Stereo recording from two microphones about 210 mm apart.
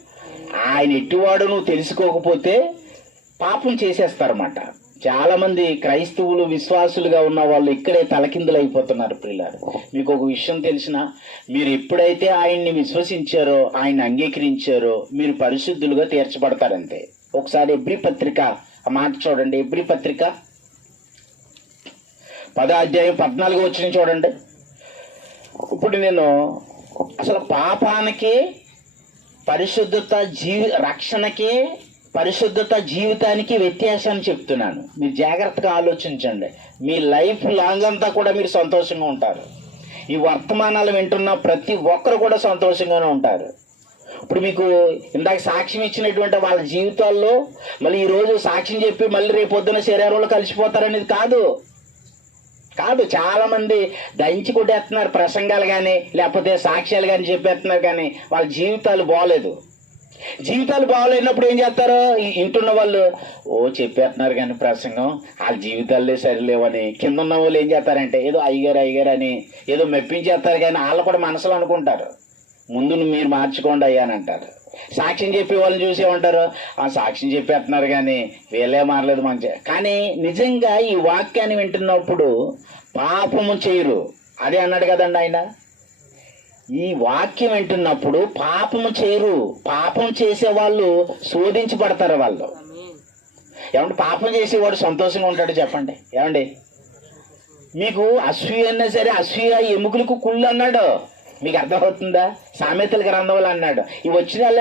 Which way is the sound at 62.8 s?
40° right (ahead or behind).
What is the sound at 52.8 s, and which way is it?
Speech, 35° right (ahead or behind).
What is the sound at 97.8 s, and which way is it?
A man's voice, 40° right (ahead or behind).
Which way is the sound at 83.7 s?
35° right (ahead or behind).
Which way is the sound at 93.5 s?
35° right (ahead or behind).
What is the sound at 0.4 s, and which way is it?
Speech, 40° right (ahead or behind).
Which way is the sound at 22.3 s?
35° right (ahead or behind).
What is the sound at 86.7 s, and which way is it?
A man's voice, 40° right (ahead or behind).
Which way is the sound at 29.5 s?
35° right (ahead or behind).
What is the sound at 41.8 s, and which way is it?
A man's voice, 35° right (ahead or behind).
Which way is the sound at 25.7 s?
35° right (ahead or behind).